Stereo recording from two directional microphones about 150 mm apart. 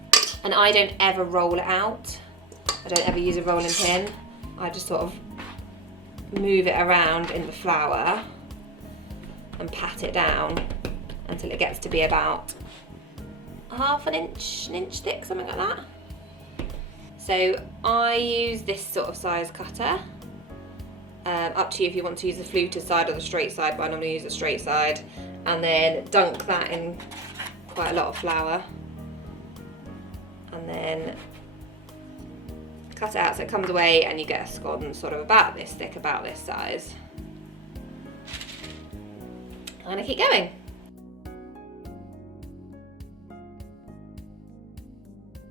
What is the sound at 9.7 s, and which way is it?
A woman's voice, 45° right (ahead or behind).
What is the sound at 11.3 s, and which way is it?
A woman's voice, 45° right (ahead or behind).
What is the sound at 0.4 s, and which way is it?
Speech, 35° right (ahead or behind).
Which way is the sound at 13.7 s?
40° right (ahead or behind).